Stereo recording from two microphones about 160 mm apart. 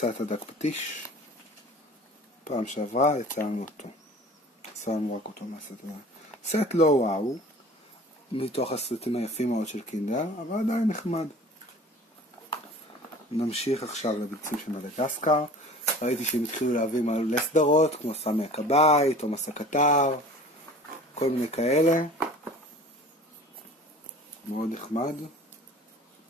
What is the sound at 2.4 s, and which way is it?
Speech, 50° left (ahead or behind).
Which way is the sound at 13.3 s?
40° left (ahead or behind).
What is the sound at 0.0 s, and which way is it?
Speech, 45° left (ahead or behind).